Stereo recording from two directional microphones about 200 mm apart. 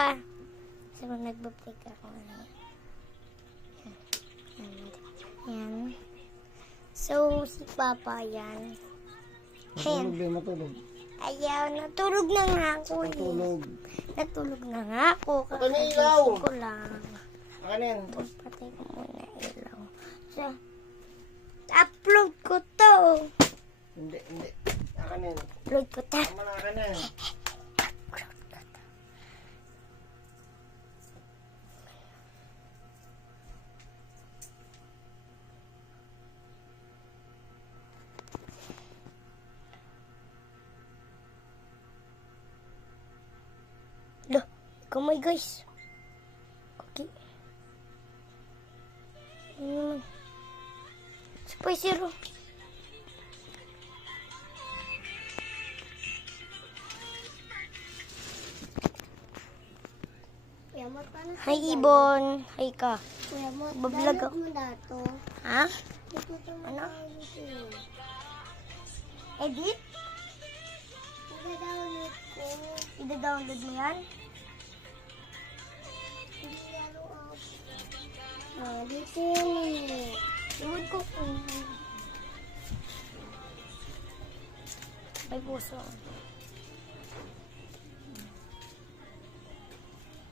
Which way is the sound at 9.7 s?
Centre (ahead or behind).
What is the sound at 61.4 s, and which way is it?
Speech, centre (ahead or behind).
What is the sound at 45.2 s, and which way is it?
Speech, 5° left (ahead or behind).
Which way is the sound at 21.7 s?
40° left (ahead or behind).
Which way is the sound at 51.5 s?
Centre (ahead or behind).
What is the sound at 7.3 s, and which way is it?
A woman's voice, 10° right (ahead or behind).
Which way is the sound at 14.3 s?
15° left (ahead or behind).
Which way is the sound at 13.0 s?
15° right (ahead or behind).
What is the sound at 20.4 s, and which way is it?
A child's voice, 20° left (ahead or behind).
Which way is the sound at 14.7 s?
Centre (ahead or behind).